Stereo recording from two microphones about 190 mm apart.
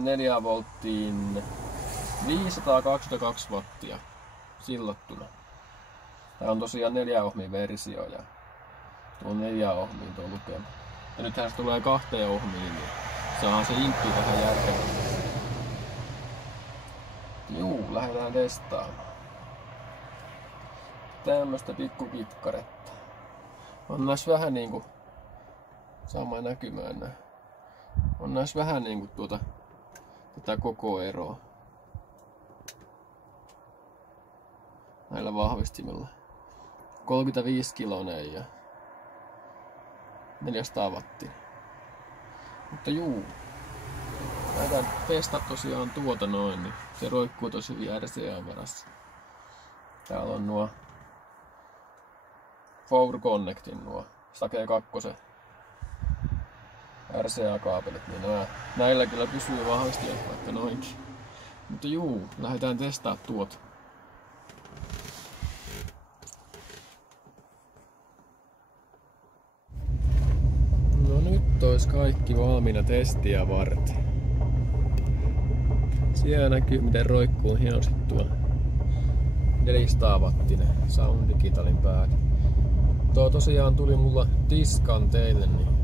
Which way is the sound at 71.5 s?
20° right (ahead or behind).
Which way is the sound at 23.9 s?
20° right (ahead or behind).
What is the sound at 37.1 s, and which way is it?
Speech, 15° right (ahead or behind).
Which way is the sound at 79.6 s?
15° right (ahead or behind).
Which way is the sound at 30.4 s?
15° right (ahead or behind).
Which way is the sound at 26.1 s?
20° right (ahead or behind).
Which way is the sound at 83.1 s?
15° right (ahead or behind).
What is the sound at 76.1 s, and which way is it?
Speech, 40° right (ahead or behind).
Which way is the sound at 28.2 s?
15° right (ahead or behind).